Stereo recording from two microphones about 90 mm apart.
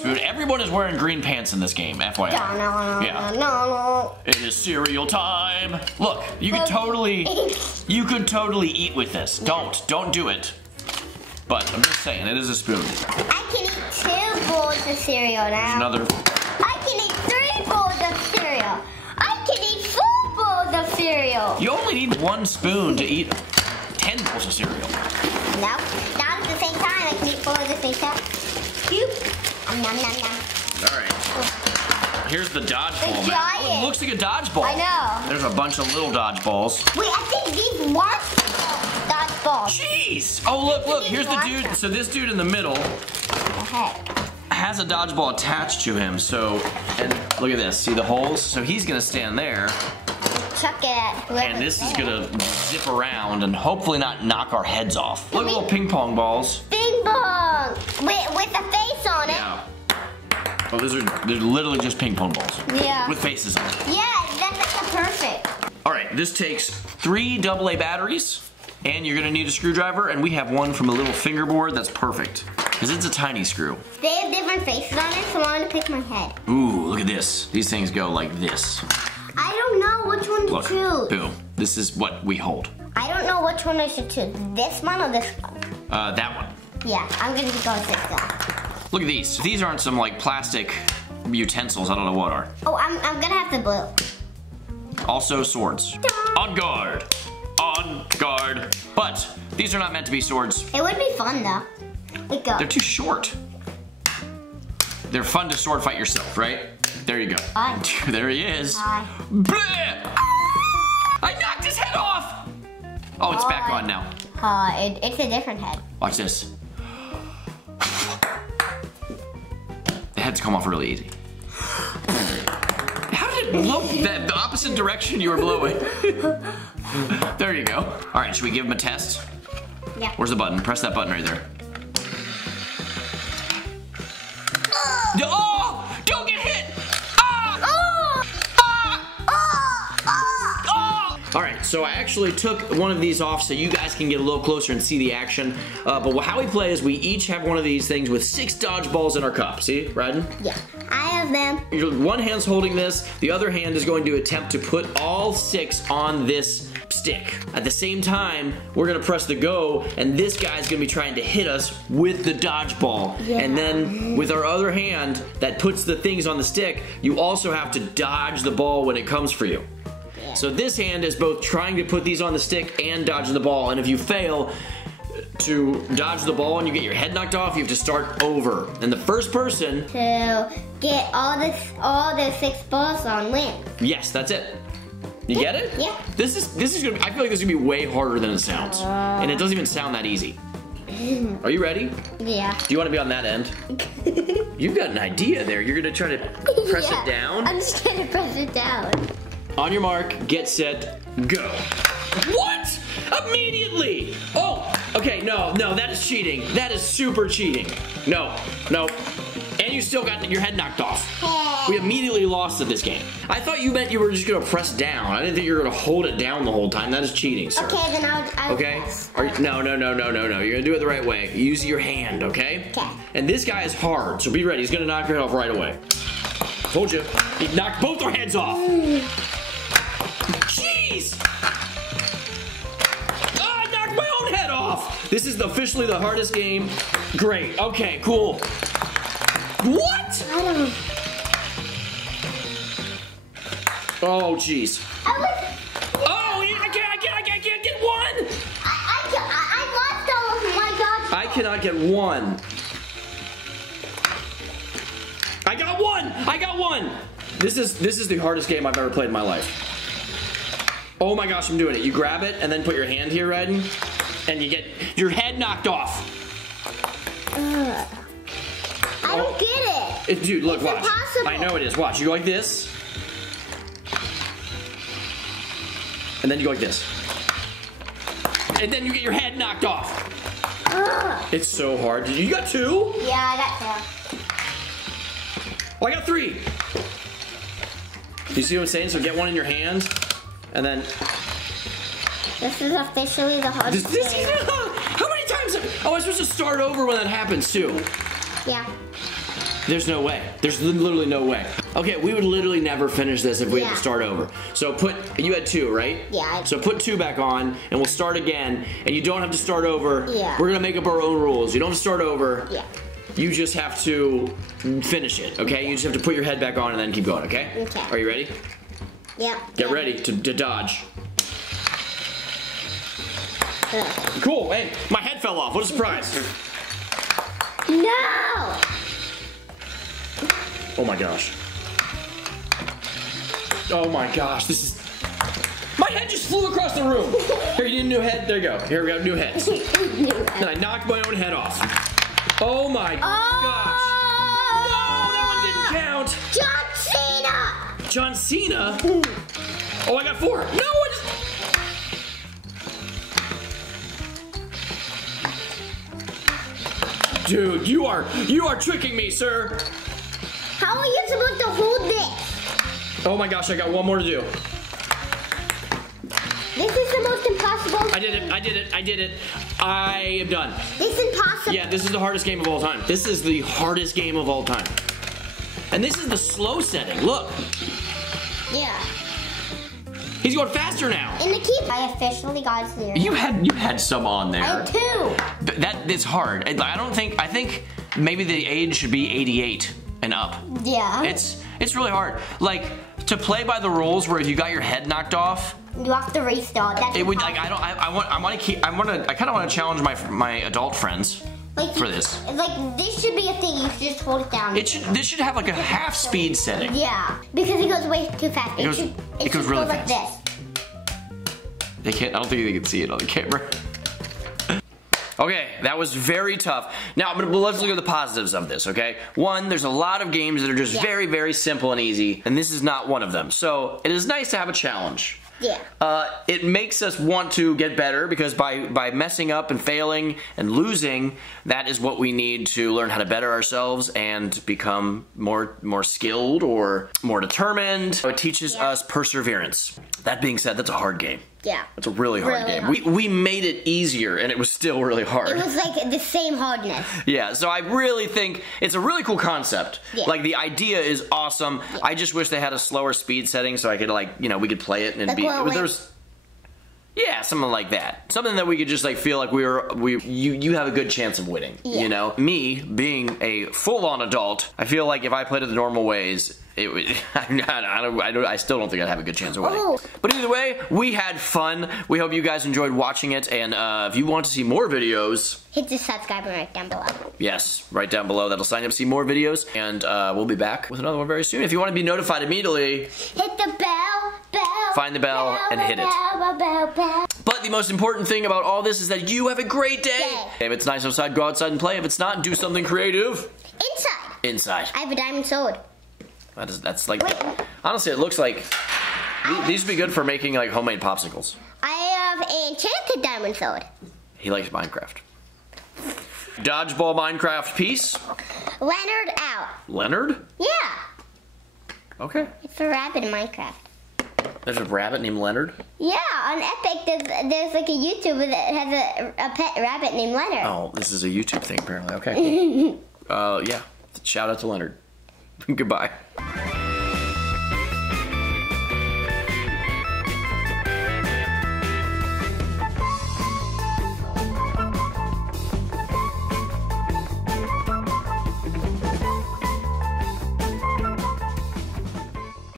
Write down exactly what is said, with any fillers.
Dude, everyone is wearing green pants in this game, F Y I. Yeah. It is cereal time. Look, you could totally, you could totally eat with this. Don't, don't do it. But I'm just saying, it is a spoon. I can eat two bowls of cereal now. There's another. I can eat three bowls of cereal. I can eat four bowls of cereal. You only need one spoon to eat ten bowls of cereal. No, not at the same time. I can eat four at the same time. Scoop. Um, nom, nom, nom. All right. Here's the dodgeball. Oh, it looks like a dodgeball. I know. There's a bunch of little dodgeballs. Wait, I think these want dodgeballs. Jeez. Oh, look, look. Here's the dude. Them. So this dude in the middle has a dodgeball attached to him. So, and look at this. See the holes? So he's going to stand there. Chuck it at whoever's And this there. is going to zip around and hopefully not knock our heads off. Look at little ping pong balls. Ping pong. With, with a face on it. Yeah. Oh, those are they're literally just ping pong balls. Yeah. With faces on it. Yeah, that's perfect. All right, this takes three double A batteries, and you're gonna need a screwdriver, and we have one from a little fingerboard that's perfect, because it's a tiny screw. They have different faces on it, so I want to pick my head. Ooh, look at this. These things go like this. I don't know which one to look, choose. Boom. This is what we hold. I don't know which one I should choose. This one or this one? Uh, that one. Yeah, I'm gonna go with this one. Look at these. These aren't some like plastic utensils. I don't know what are. Oh, I'm, I'm gonna have the blue. Also swords. On guard. On guard. But these are not meant to be swords. It would be fun though. Let go. They're too short. They're fun to sword fight yourself, right? There you go. Hi. There he is. Hi. Bleh! I knocked his head off! Oh, it's Hi. back on now. Uh, it, it's a different head. Watch this. The heads come off really easy. How did it blow that, the opposite direction you were blowing? There you go. All right, should we give him a test? Yeah. Where's the button? Press that button right there. Oh! Don't get hit! Ah! Oh! Ah! Oh! Oh! Oh! All right, so I actually took one of these off so you guys can get a little closer and see the action. Uh, but how we play is we each have one of these things with six dodgeballs in our cup. See, Ryden? Yeah, I have them. Your one hand's holding this. The other hand is going to attempt to put all six on this stick. At the same time, we're gonna press the go, and this guy's gonna be trying to hit us with the dodgeball. Yeah. And then with our other hand that puts the things on the stick, you also have to dodge the ball when it comes for you. Yeah. So this hand is both trying to put these on the stick and dodging the ball, and if you fail to dodge the ball and you get your head knocked off, you have to start over. And the first person to get all this all the six balls on wins. Yes, that's it. You get it? Yeah. This is this is gonna be, I feel like this is gonna be way harder than it sounds. Uh, and it doesn't even sound that easy. Are you ready? Yeah. Do you want to be on that end? You've got an idea there. You're gonna try to press yeah, it down? I'm just trying to press it down. On your mark, get set, go. What? Immediately! Oh, okay, no, no, that is cheating. That is super cheating. No, no. And you still got your head knocked off. We immediately lost at this game. I thought you meant you were just gonna press down. I didn't think you were gonna hold it down the whole time. That is cheating, sir. Okay, then I'll, I'll Okay? Are you, no, no, no, no, no, no. You're gonna do it the right way. Use your hand, okay? Okay. And this guy is hard, so be ready. He's gonna knock your head off right away. Told you. He knocked both our heads off. Jeez! Oh, I knocked my own head off! This is officially the hardest game. Great. Okay, cool. What? I don't know. Oh, jeez. I was... Oh, I can't, I can't, I can't, I can't get one! I, I, I lost all of my dodgeballs. I cannot get one. I got one! I got one! This is, this is the hardest game I've ever played in my life. Oh my gosh, I'm doing it. You grab it and then put your hand here, Ryden, and you get your head knocked off. Uh, I don't get it. it dude, look, it's watch. Impossible. I know it is. Watch. You go like this. And then you go like this. And then you get your head knocked off. Uh, it's so hard. You got two? Yeah, I got two. Oh, I got three. You see what I'm saying? So get one in your hand, and then... This is officially the hardest this, this, game. How many times? Oh, I was supposed to start over when that happens, too. Yeah. There's no way. There's literally no way. Okay, we would literally never finish this if we yeah. had to start over. So put, you had two, right? Yeah. So put two back on, and we'll start again, and you don't have to start over. Yeah. We're gonna make up our own rules. You don't have to start over. Yeah. You just have to finish it, okay? Yeah. You just have to put your head back on and then keep going, okay? Okay. Are you ready? Yeah. Get yeah. ready to, to dodge. Yeah. Cool, hey, my head fell off. What a surprise. No! Oh my gosh. Oh my gosh, this is... My head just flew across the room. Here, you need a new head? There you go. Here we go, new heads. New head. And I knocked my own head off. Oh my oh. gosh. No, that one didn't count. John Cena. John Cena? Oh, I got four. No, I just... Dude, you are, you are tricking me, sir. How are you supposed to hold this? Oh my gosh, I got one more to do. This is the most impossible. I did it, I did it, I did it. I am done. This is impossible. Yeah, this is the hardest game of all time. This is the hardest game of all time. And this is the slow setting, look. Yeah. He's going faster now. In the keep, I officially got zero. You had you had some on there. I had two. That that's hard. I don't think. I think maybe the age should be eighty-eight and up. Yeah. It's it's really hard. Like to play by the rules where if you got your head knocked off, you have to restart. That's it would like I don't. I, I want. I want to keep. I want to. I kind of want to challenge my my adult friends. Like, for this. Like, this should be a thing, you should just hold it down. It should, this should have like a half speed setting. Yeah, because it goes way too fast. It, it goes, should, it it goes really go fast. Like this. They can't, I don't think they can see it on the camera. Okay, that was very tough. Now, but let's look at the positives of this, okay? One, there's a lot of games that are just yeah. very, very simple and easy, and this is not one of them. So, it is nice to have a challenge. Yeah. Uh, it makes us want to get better because by, by messing up and failing and losing, that is what we need to learn how to better ourselves and become more, more skilled or more determined. It teaches yeah. us perseverance. That being said, that's a hard game. Yeah. It's a really hard really game. Hard. We, we made it easier and it was still really hard. It was like the same hardness. Yeah, so I really think it's a really cool concept. Yeah. Like the idea is awesome. Yeah. I just wish they had a slower speed setting so I could like, you know, we could play it and like, be, well, there was, yeah, something like that. Something that we could just like feel like we were, we, you, you have a good chance of winning, yeah. you know? Me, being a full-on adult, I feel like if I played it the normal ways, It would, I, I, don't, I, don't, I still don't think I'd have a good chance of winning. Oh. But either way, we had fun. We hope you guys enjoyed watching it. And uh, if you want to see more videos, hit the subscribe button right down below. Yes, right down below. That'll sign you up to see more videos. And uh, we'll be back with another one very soon. If you want to be notified immediately, hit the bell, bell. Find the bell, bell and hit bell, it. Bell, bell, bell. But the most important thing about all this is that you have a great day. day. If it's nice outside, go outside and play. If it's not, do something creative. Inside. Inside. I have a diamond sword. That is, that's like, Wait. honestly, it looks like, I, these would be good for making like homemade popsicles. I have an enchanted diamond sword. He likes Minecraft. Dodgeball Minecraft piece. Leonard out. Leonard? Yeah. Okay. It's a rabbit in Minecraft. There's a rabbit named Leonard? Yeah, on Epic, there's, there's like a YouTuber that has a, a pet rabbit named Leonard. Oh, this is a YouTube thing apparently, okay. uh, yeah, shout out to Leonard. Goodbye.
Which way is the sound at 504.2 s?
20° left (ahead or behind).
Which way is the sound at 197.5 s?
30° left (ahead or behind).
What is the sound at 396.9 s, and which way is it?
Speech, 10° right (ahead or behind).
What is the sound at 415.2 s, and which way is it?
Speech, 15° left (ahead or behind).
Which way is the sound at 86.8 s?
20° left (ahead or behind).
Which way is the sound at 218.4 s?
20° right (ahead or behind).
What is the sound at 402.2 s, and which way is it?
A child's voice, 30° left (ahead or behind).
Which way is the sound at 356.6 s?
15° right (ahead or behind).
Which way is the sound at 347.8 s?
30° right (ahead or behind).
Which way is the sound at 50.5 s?
25° left (ahead or behind).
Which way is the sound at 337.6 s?
40° right (ahead or behind).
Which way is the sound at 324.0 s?
20° right (ahead or behind).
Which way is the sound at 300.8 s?
35° right (ahead or behind).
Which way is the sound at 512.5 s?
20° right (ahead or behind).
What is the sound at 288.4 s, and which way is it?
A man's voice, 25° right (ahead or behind).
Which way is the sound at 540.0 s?
Centre (ahead or behind).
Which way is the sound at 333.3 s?
20° right (ahead or behind).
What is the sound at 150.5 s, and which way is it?
Music, 20° left (ahead or behind).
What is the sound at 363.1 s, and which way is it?
Speech, 30° right (ahead or behind).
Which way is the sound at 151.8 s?
20° right (ahead or behind).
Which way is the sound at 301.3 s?
25° right (ahead or behind).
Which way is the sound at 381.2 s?
35° left (ahead or behind).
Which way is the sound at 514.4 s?
25° left (ahead or behind).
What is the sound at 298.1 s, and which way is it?
Coin, 30° left (ahead or behind).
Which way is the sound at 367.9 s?
20° right (ahead or behind).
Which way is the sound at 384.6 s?
25° left (ahead or behind).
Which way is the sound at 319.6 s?
25° right (ahead or behind).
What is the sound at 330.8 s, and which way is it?
Speech, 30° right (ahead or behind).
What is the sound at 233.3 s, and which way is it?
Music, 30° right (ahead or behind).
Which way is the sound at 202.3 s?
25° right (ahead or behind).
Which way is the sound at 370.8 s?
30° left (ahead or behind).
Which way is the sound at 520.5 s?
25° left (ahead or behind).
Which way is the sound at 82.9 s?
20° left (ahead or behind).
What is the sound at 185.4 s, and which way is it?
Speech, 20° right (ahead or behind).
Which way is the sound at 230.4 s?
20° right (ahead or behind).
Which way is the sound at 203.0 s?
20° right (ahead or behind).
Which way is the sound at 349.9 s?
30° right (ahead or behind).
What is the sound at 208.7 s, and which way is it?
Speech, 15° right (ahead or behind).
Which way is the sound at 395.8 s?
25° left (ahead or behind).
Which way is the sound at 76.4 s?
15° right (ahead or behind).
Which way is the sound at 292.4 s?
25° left (ahead or behind).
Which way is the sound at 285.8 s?
25° right (ahead or behind).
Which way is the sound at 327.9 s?
20° left (ahead or behind).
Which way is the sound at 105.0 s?
10° right (ahead or behind).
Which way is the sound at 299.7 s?
20° right (ahead or behind).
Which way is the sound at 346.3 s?
25° left (ahead or behind).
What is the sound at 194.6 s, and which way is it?
Speech, 20° right (ahead or behind).